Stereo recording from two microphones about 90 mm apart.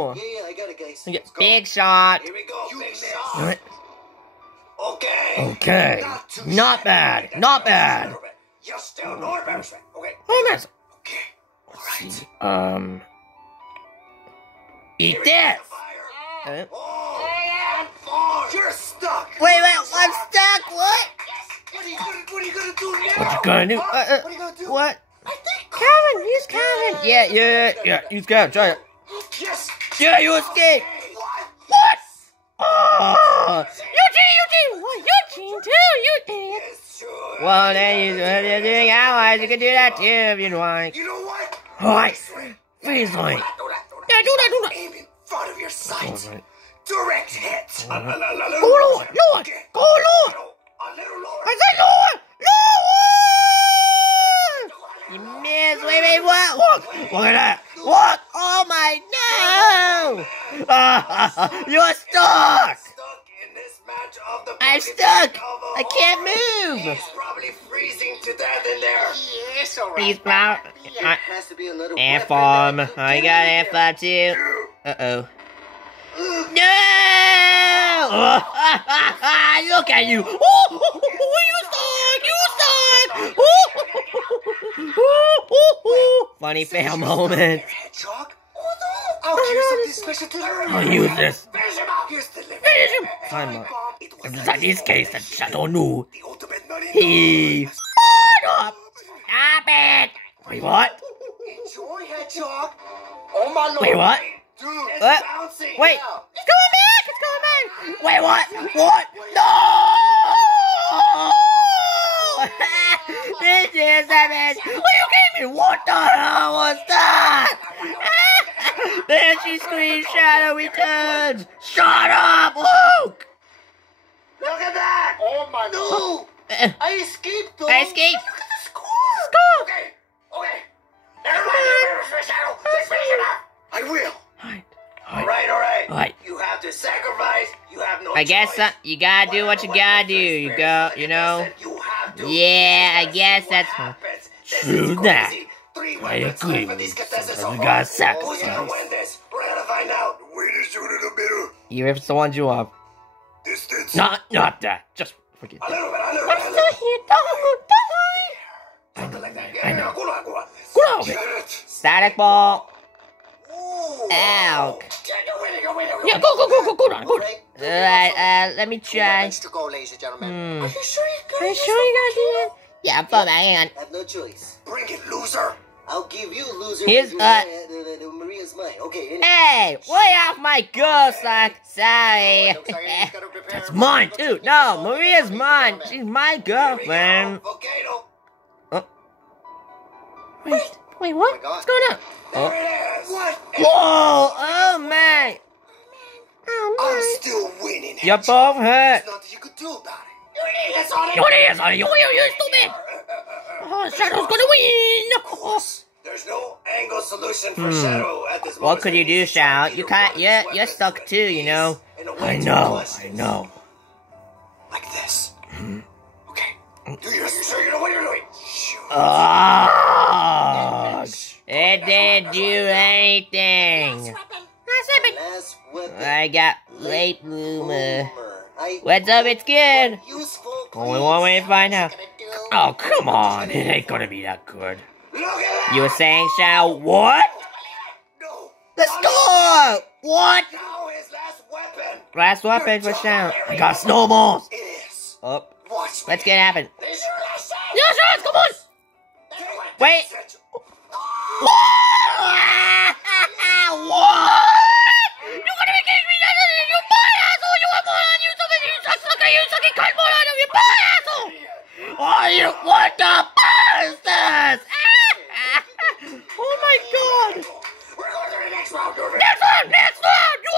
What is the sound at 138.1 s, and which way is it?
Speech, 5° right (ahead or behind).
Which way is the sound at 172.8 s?
45° left (ahead or behind).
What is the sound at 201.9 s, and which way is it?
Speech, 40° left (ahead or behind).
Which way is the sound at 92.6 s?
30° left (ahead or behind).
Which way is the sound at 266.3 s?
25° left (ahead or behind).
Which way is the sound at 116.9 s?
30° left (ahead or behind).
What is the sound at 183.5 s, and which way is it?
Speech, 35° left (ahead or behind).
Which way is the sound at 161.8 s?
25° left (ahead or behind).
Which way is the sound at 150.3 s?
45° right (ahead or behind).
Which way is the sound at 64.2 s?
30° left (ahead or behind).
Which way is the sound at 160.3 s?
20° left (ahead or behind).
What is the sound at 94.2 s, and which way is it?
Speech, 30° left (ahead or behind).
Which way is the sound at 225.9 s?
25° left (ahead or behind).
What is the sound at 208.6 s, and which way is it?
Speech, 25° left (ahead or behind).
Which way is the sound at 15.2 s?
40° left (ahead or behind).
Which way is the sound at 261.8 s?
5° left (ahead or behind).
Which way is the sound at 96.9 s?
30° left (ahead or behind).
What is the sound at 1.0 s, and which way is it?
Speech, 55° left (ahead or behind).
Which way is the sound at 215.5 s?
20° left (ahead or behind).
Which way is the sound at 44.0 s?
30° left (ahead or behind).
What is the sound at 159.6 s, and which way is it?
Speech, 30° left (ahead or behind).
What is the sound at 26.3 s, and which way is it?
Speech, 35° left (ahead or behind).